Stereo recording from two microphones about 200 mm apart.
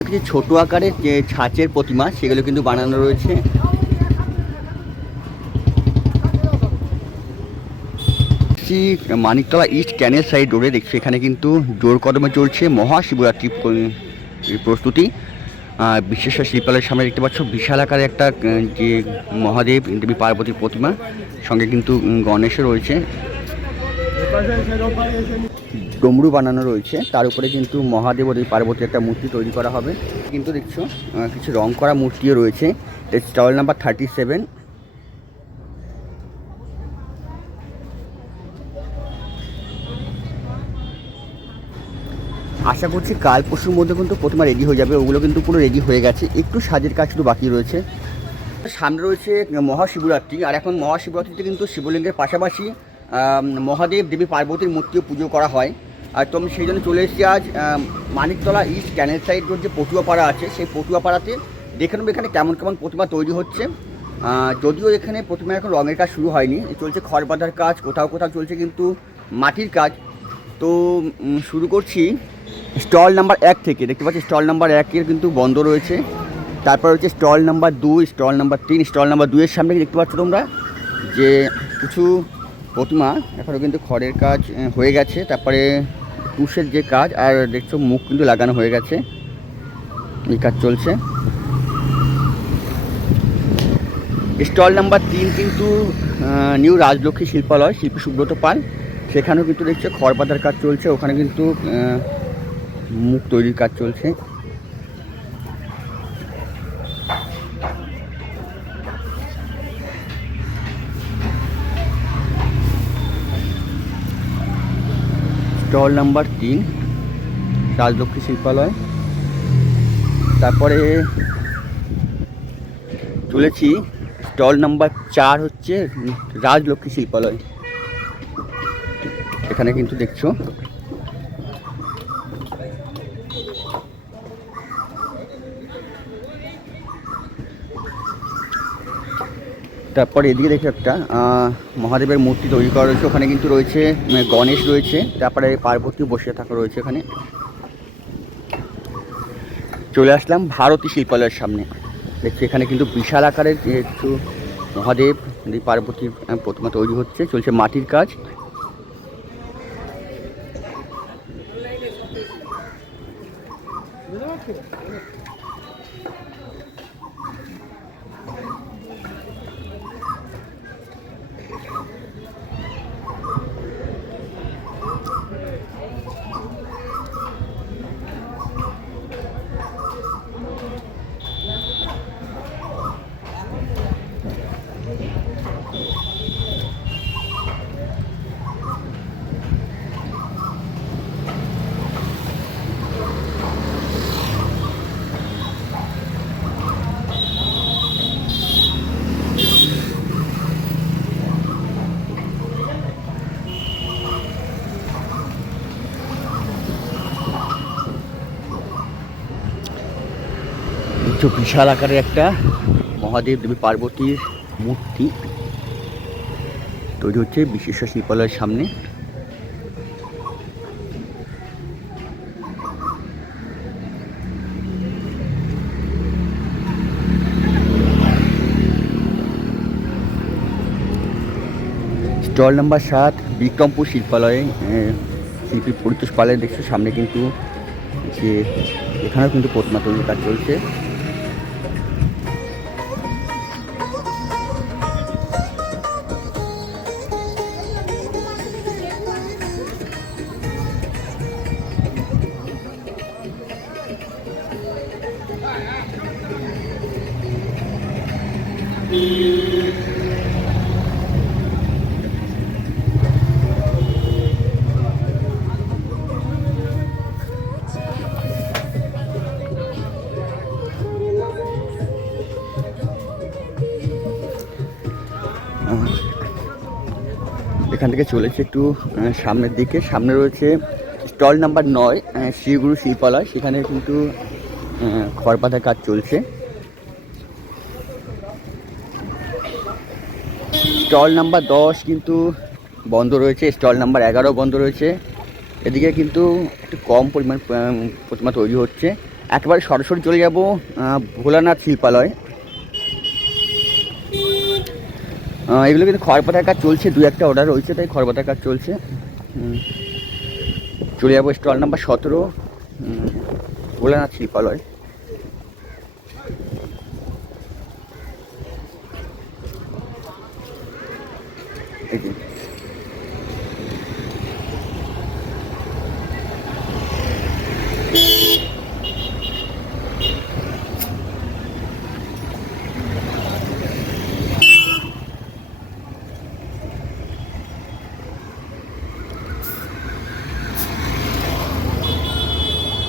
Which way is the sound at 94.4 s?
5° right (ahead or behind).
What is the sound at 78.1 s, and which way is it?
A man's voice, 10° left (ahead or behind).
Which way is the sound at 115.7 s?
10° left (ahead or behind).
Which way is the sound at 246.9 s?
30° right (ahead or behind).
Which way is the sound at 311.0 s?
5° right (ahead or behind).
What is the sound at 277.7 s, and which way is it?
Speech, centre (ahead or behind).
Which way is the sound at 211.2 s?
Centre (ahead or behind).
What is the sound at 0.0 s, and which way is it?
Speech, centre (ahead or behind).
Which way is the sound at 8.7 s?
10° left (ahead or behind).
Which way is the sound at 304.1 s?
60° left (ahead or behind).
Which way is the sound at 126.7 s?
15° right (ahead or behind).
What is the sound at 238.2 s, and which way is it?
Speech, 15° right (ahead or behind).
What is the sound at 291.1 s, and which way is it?
Speech, 20° right (ahead or behind).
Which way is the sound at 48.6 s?
5° right (ahead or behind).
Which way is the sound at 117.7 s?
5° left (ahead or behind).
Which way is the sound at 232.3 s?
10° right (ahead or behind).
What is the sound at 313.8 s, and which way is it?
Speech, 5° right (ahead or behind).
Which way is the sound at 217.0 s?
10° right (ahead or behind).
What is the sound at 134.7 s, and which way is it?
Bird, 65° right (ahead or behind).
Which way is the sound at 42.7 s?
10° right (ahead or behind).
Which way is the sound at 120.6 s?
Centre (ahead or behind).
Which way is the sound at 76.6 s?
15° right (ahead or behind).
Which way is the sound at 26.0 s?
15° right (ahead or behind).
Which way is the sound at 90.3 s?
5° right (ahead or behind).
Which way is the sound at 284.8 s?
20° right (ahead or behind).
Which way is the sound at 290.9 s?
10° right (ahead or behind).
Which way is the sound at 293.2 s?
Centre (ahead or behind).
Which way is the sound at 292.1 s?
5° right (ahead or behind).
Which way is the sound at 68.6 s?
10° right (ahead or behind).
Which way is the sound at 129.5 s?
Centre (ahead or behind).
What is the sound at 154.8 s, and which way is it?
Speech, 5° right (ahead or behind).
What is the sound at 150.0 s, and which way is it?
Speech, 10° right (ahead or behind).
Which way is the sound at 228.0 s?
50° left (ahead or behind).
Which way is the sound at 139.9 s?
5° right (ahead or behind).